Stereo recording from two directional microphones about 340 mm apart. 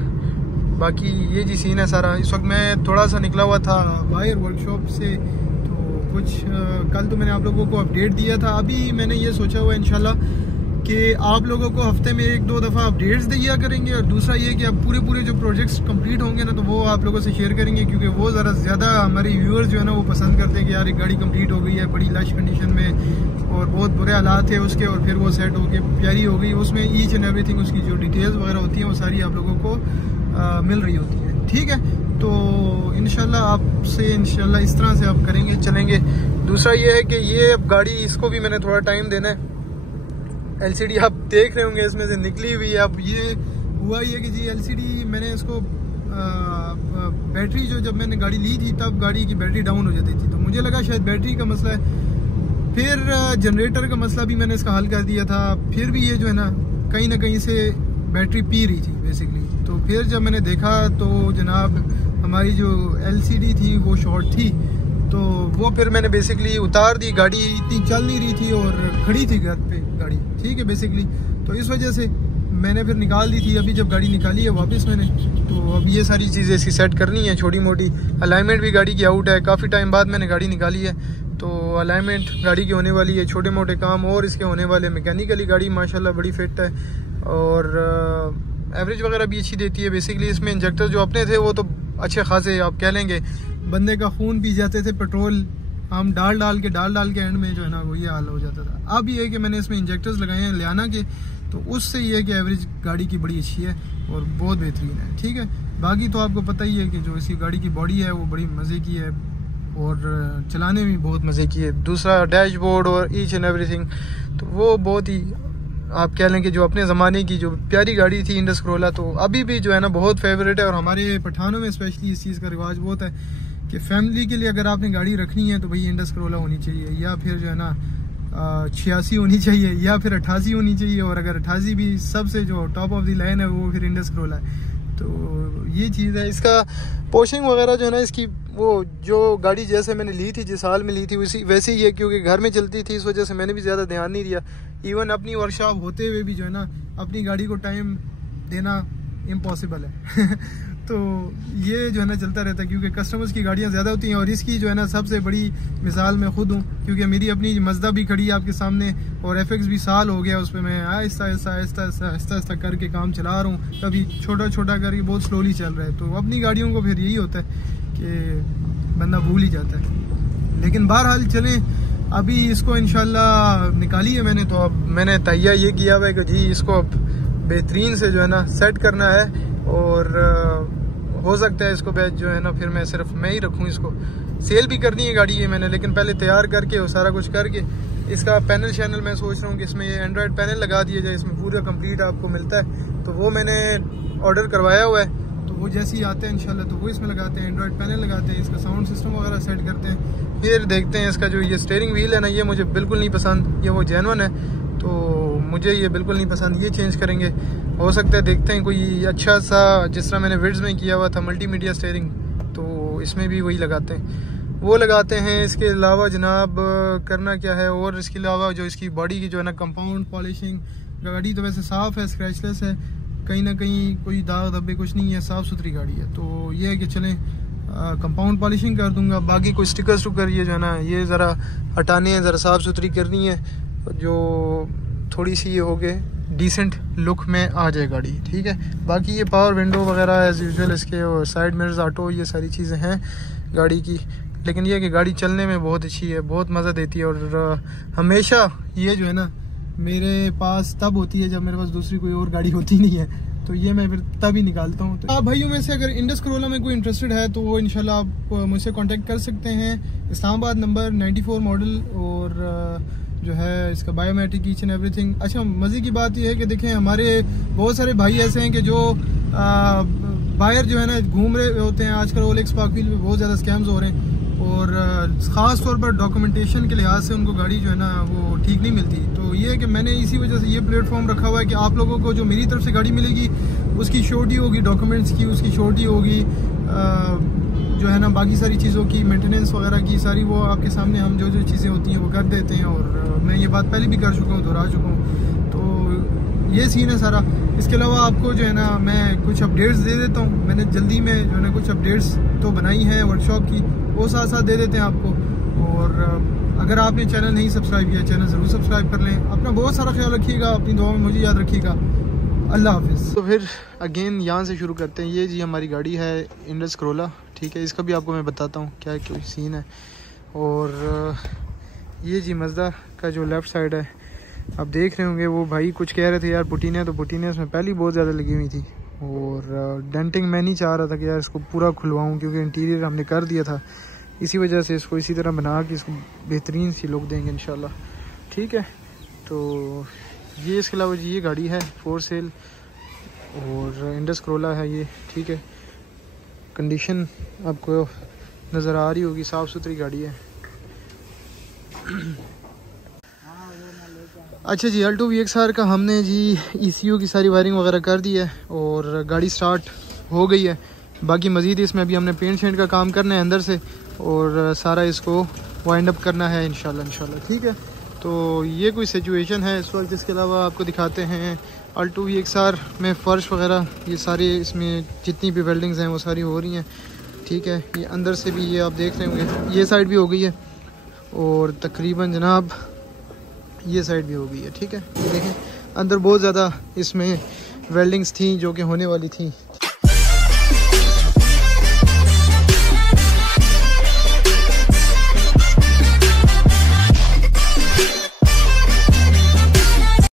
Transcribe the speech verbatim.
बाकी ये जी सीन है सारा। इस वक्त मैं थोड़ा सा निकला हुआ था बाहर वर्कशॉप से, तो कुछ कल तो मैंने आप लोगों को अपडेट दिया था। अभी मैंने ये सोचा हुआ इंशाल्लाह कि आप लोगों को हफ्ते में एक दो दफ़ा अपडेट्स दिया करेंगे, और दूसरा ये कि अब पूरे पूरे जो प्रोजेक्ट्स कंप्लीट होंगे ना तो वो आप लोगों से शेयर करेंगे, क्योंकि वो ज़रा ज़्यादा हमारे व्यूअर्स जो है ना वो पसंद करते हैं कि यार एक गाड़ी कंप्लीट हो गई है बड़ी लश कंडीशन में और बहुत बुरे हालात थे उसके, और फिर वो सेट होके प्यारी हो गई, उसमें ईच एंड एवरीथिंग उसकी जो डिटेल्स वगैरह होती हैं वो सारी आप लोगों को आ, मिल रही होती है। ठीक है, तो इंशाल्लाह आपसे इंशाल्लाह इस तरह से आप करेंगे चलेंगे। दूसरा ये है कि ये अब गाड़ी इसको भी मैंने थोड़ा टाइम देना है। एलसीडी आप देख रहे होंगे इसमें से निकली हुई है। अब ये हुआ ये कि जी एलसीडी मैंने इसको बैटरी जो जब मैंने गाड़ी ली थी तब गाड़ी की बैटरी डाउन हो जाती थी, तो मुझे लगा शायद बैटरी का मसला है। फिर जनरेटर का मसला भी मैंने इसका हल कर दिया था, फिर भी ये जो है ना कहीं ना कहीं से बैटरी पी रही थी बेसिकली। तो फिर जब मैंने देखा तो जनाब हमारी जो एलसीडी थी वो शॉर्ट थी, तो वो फिर मैंने बेसिकली उतार दी। गाड़ी इतनी चल नहीं रही थी और खड़ी थी घर पे गाड़ी, ठीक है बेसिकली, तो इस वजह से मैंने फिर निकाल दी थी। अभी जब गाड़ी निकाली है वापस मैंने, तो अब ये सारी चीज़ें इसकी सेट करनी है, छोटी मोटी अलाइनमेंट भी गाड़ी की आउट है, काफ़ी टाइम बाद मैंने गाड़ी निकाली है, तो अलाइनमेंट गाड़ी की होने वाली है, छोटे मोटे काम और इसके होने वाले। मैकेनिकली गाड़ी माशाल्लाह बड़ी फिट है और एवरेज वगैरह भी अच्छी देती है। बेसिकली इसमें इंजेक्टर जो अपने थे वो तो अच्छे खासे आप कह लेंगे बंदे का खून पी जाते थे, पेट्रोल हम डाल डाल के डाल डाल के एंड में जो है ना वो ये हाल हो जाता था। अब ये है कि मैंने इसमें इंजेक्टर्स लगाए हैं लियाना के, तो उससे ये है कि एवरेज गाड़ी की बड़ी अच्छी है और बहुत बेहतरीन है। ठीक है, बाकी तो आपको पता ही है कि जो इसकी गाड़ी की बॉडी है वो बड़ी मज़े की है और चलाने में बहुत मज़े की है। दूसरा डैशबोर्ड और ईच एंड एवरीथिंग, तो वो बहुत ही आप कह लें कि जो अपने ज़माने की जो प्यारी गाड़ी थी इंडस क्रोला, तो अभी भी जो है ना बहुत फेवरेट है। और हमारे पठानों में स्पेशली इस चीज़ का रिवाज बहुत है कि फैमिली के लिए अगर आपने गाड़ी रखनी है तो भाई इंडस क्रोला होनी चाहिए, या फिर जो है ना छियासी होनी चाहिए, या फिर अट्ठासी होनी चाहिए, और अगर अट्ठासी भी सबसे जो टॉप ऑफ द लाइन है वो फिर इंडस क्रोला है। तो ये चीज़ है। इसका पोशिंग वगैरह जो है ना इसकी वो जो गाड़ी जैसे मैंने ली थी जिस साल में ली थी उसी वैसे ही है, क्योंकि घर में चलती थी इस वजह से मैंने भी ज़्यादा ध्यान नहीं दिया। इवन अपनी वर्कशॉप होते हुए भी जो है ना अपनी गाड़ी को टाइम देना इम्पॉसिबल है तो ये जो है ना चलता रहता है, क्योंकि कस्टमर्स की गाड़ियाँ ज़्यादा होती हैं। और इसकी जो है ना सबसे बड़ी मिसाल मैं खुद हूँ, क्योंकि मेरी अपनी मज़दा भी खड़ी है आपके सामने और एफ एक्स भी साल हो गया उस पर मैं आहिस्ता आहिस्ता आहिस्ता आहिस्ता आहिस्ता आहिस्ता करके काम चला रहा हूँ, कभी छोटा छोटा करके बहुत स्लोली चल रहा है। तो अपनी गाड़ियों को फिर यही होता है कि बंदा भूल ही जाता है। लेकिन बहरहाल चलें, अभी इसको इंशाल्लाह निकाली है मैंने, तो अब मैंने तैयार ये किया हुआ है कि जी इसको अब बेहतरीन से जो है ना सेट करना है। और हो सकता है इसको बैच जो है ना फिर मैं सिर्फ मैं ही रखूँ, इसको सेल भी करनी है गाड़ी ये मैंने, लेकिन पहले तैयार करके और सारा कुछ करके इसका पैनल शैनल मैं सोच रहा हूँ कि इसमें ये एंड्रॉयड पैनल लगा दिया जाए, इसमें पूरा कंप्लीट आपको मिलता है। तो वो मैंने ऑर्डर करवाया हुआ है, तो वो जैसे ही आते हैं इंशाल्लाह तो वो इसमें लगाते हैं, एंड्रॉयड पैनल लगाते हैं, इसका साउंड सिस्टम वगैरह सेट करते हैं। फिर देखते हैं इसका जो ये स्टीयरिंग व्हील है ना ये मुझे बिल्कुल नहीं पसंद, ये वो जेन्युइन है तो मुझे ये बिल्कुल नहीं पसंद, ये चेंज करेंगे। हो सकता है देखते हैं कोई अच्छा सा जिस तरह मैंने विड्स में किया हुआ था मल्टीमीडिया स्टीयरिंग, तो इसमें भी वही लगाते हैं, वो लगाते हैं। इसके अलावा जनाब करना क्या है, और इसके अलावा जो इसकी बॉडी की जो है ना कंपाउंड साउंड पॉलिशिंग, गाड़ी तो वैसे साफ़ है, स्क्रैचलेस है, कहीं ना कहीं कोई दाग धब्बे कुछ नहीं है, साफ़ सुथरी गाड़ी है। तो ये है कि चलें कंपाउंड पॉलिशिंग कर दूंगा, बाकी कोई स्टिकर स्टुकर ये जो है ना ये ज़रा हटाने हैं, ज़रा साफ़ सुथरी करनी है, जो थोड़ी सी ये हो गए डिसेंट लुक में आ जाए गाड़ी, ठीक है। बाकी ये पावर विंडो वगैरह एज़ यूजुअल इसके, और साइड मिरर्स ऑटो, ये सारी चीज़ें हैं गाड़ी की। लेकिन ये है कि गाड़ी चलने में बहुत अच्छी है, बहुत मज़ा देती है। और हमेशा ये जो है ना मेरे पास तब होती है जब मेरे पास दूसरी कोई और गाड़ी होती नहीं है, तो ये मैं फिर तब ही निकालता हूँ। तो आप भाइयों में से अगर इंडस करोला में कोई इंटरेस्टेड है तो वो इंशाल्लाह आप मुझसे कांटेक्ट कर सकते हैं। इस्लामाबाद नंबर चौरानवे मॉडल, और जो है इसका बायोमेट्रिक ईच एंड एवरीथिंग। अच्छा, मज़े की बात यह है कि देखें हमारे बहुत सारे भाई ऐसे हैं कि जो आ, बाहर जो है ना घूम रहे होते हैं। आजकल ओलेक्स पार्कव्हील पे बहुत ज़्यादा स्कैम्स हो रहे हैं, और ख़ास तौर पर डॉक्यूमेंटेशन के लिहाज से उनको गाड़ी जो है ना वो ठीक नहीं मिलती। तो ये है कि मैंने इसी वजह से ये प्लेटफॉर्म रखा हुआ है कि आप लोगों को जो मेरी तरफ से गाड़ी मिलेगी उसकी श्योरिटी होगी, डॉक्यूमेंट्स की उसकी श्योरिटी होगी, जो है ना बाकी सारी चीज़ों की मेंटेनेंस वगैरह की सारी वो आपके सामने हम जो जो चीज़ें होती हैं वो कर देते हैं। और मैं ये बात पहले भी कर चुका हूँ, दोहरा चुका हूँ। तो ये सीन है सारा। इसके अलावा आपको जो है ना मैं कुछ अपडेट्स दे देता हूँ। मैंने जल्दी में जो है ना कुछ अपडेट्स तो बनाई हैं वर्कशॉप की, वो साथ साथ दे देते हैं आपको। और अगर आपने चैनल नहीं सब्सक्राइब किया, चैनल ज़रूर सब्सक्राइब कर लें। अपना बहुत सारा ख्याल रखिएगा, अपनी दुआ में मुझे याद रखिएगा। अल्लाह हाफिज़। तो फिर अगेन यहाँ से शुरू करते हैं। ये जी हमारी गाड़ी है इंडस करोला, ठीक है। इसका भी आपको मैं बताता हूँ क्या कोई सीन है। और ये जी मज़दा का जो लेफ़्ट साइड है आप देख रहे होंगे, वो भाई कुछ कह रहे थे यार पुटीने, तो पुटीने उसमें पहले बहुत ज़्यादा लगी हुई थी। और डेंटिंग मैं नहीं चाह रहा था कि यार इसको पूरा खुलवाऊँ, क्योंकि इंटीरियर हमने कर दिया था। इसी वजह से इसको इसी तरह बना के इसको बेहतरीन सी लुक देंगे इंशाल्लाह, ठीक है। तो ये इसके अलावा जी ये गाड़ी है फोर सेल, और इंडस करोला है ये, ठीक है। कंडीशन आपको नज़र आ रही होगी, साफ़ सुथरी गाड़ी है। अच्छा जी, अल्टो वी एक्स आर का हमने जी ई सी यू की सारी वायरिंग वगैरह कर दी है, और गाड़ी स्टार्ट हो गई है। बाकी मज़ीद इसमें अभी हमने पेंट शेंट का काम करना है अंदर से, और सारा इसको वाइंड अप करना है इंशाल्लाह इंशाल्लाह, ठीक है। तो ये कोई सिचुएशन है इस वक्त। इसके अलावा आपको दिखाते हैं अल्टो वी एक्स आर में फ़र्श वगैरह, ये सारे इसमें जितनी भी वेल्डिंग्स हैं वो सारी हो रही हैं, ठीक है। ये अंदर से भी ये आप देख रहे होंगे, ये साइड भी हो गई है, और तकरीबन जनाब ये साइड भी हो गई है, ठीक है। ये देखें अंदर बहुत ज़्यादा इसमें वेल्डिंग्स थी जो कि होने वाली थी।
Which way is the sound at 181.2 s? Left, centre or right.
Centre.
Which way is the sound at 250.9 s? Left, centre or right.
Centre.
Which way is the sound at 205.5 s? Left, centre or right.
Centre.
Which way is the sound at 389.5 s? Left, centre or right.
Centre.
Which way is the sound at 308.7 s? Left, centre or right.
Centre.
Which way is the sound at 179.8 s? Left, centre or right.
Centre.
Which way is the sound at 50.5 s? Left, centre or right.
Centre.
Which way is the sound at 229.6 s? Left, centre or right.
Centre.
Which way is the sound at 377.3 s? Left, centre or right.
Centre.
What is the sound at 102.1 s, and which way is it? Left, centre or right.
Speech, centre.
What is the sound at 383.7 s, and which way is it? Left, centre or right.
Speech, centre.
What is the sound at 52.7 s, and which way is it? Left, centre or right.
A man's voice, centre.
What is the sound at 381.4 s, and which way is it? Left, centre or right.
Speech, centre.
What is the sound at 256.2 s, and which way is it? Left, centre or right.
Speech, centre.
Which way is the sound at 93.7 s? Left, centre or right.
Centre.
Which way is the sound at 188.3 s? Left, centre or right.
Centre.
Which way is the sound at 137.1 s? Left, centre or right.
Centre.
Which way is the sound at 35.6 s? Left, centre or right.
Centre.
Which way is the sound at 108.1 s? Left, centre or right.
Centre.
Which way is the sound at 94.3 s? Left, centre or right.
Centre.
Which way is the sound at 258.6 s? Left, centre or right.
Centre.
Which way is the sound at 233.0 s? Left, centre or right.
Centre.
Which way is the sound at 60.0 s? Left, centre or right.
Centre.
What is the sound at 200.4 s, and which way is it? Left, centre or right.
Speech, centre.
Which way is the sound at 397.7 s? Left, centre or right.
Centre.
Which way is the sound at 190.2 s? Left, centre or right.
Centre.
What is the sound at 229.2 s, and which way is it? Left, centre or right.
Speech, left.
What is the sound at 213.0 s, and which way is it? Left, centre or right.
Speech, centre.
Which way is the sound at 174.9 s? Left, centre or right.
Centre.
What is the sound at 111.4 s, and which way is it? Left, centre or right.
Speech, centre.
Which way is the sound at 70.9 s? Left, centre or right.
Centre.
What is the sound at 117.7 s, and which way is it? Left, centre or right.
Speech, centre.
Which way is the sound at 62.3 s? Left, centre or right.
Centre.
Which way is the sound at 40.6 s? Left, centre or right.
Centre.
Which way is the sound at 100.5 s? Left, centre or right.
Centre.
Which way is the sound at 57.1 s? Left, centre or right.
Centre.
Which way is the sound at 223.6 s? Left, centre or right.
Centre.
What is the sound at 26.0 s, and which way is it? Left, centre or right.
Speech, left.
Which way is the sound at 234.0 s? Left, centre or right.
Centre.